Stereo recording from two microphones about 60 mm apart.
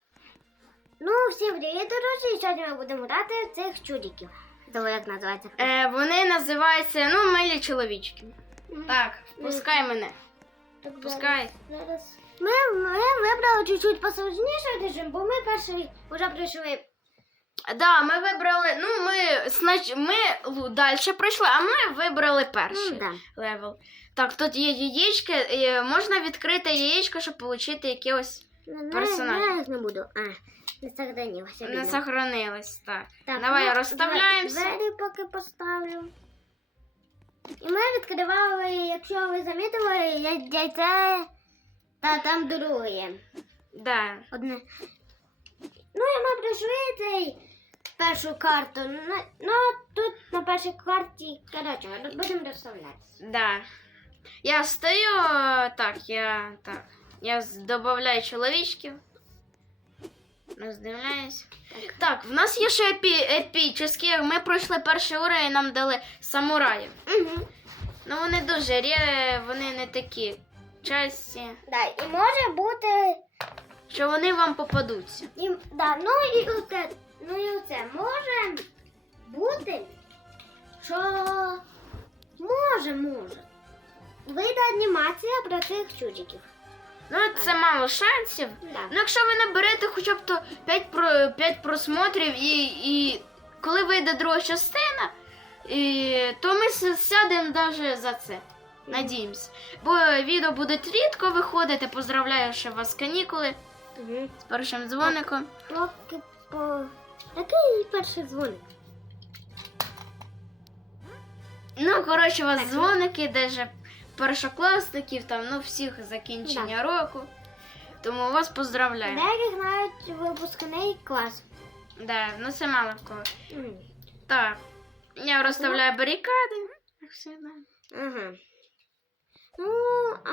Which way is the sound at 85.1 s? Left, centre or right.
Right.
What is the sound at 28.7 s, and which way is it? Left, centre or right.
Speech, right.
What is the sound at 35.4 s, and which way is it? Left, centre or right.
Speech, right.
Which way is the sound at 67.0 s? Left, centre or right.
Right.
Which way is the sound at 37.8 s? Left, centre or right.
Right.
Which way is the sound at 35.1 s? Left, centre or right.
Right.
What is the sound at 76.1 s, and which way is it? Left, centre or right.
A child's voice, centre.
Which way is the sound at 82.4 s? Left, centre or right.
Right.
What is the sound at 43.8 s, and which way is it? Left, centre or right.
A woman's voice, centre.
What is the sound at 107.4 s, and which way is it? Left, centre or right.
Speech, right.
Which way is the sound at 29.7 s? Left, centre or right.
Right.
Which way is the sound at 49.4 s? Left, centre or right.
Right.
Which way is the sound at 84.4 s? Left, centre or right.
Right.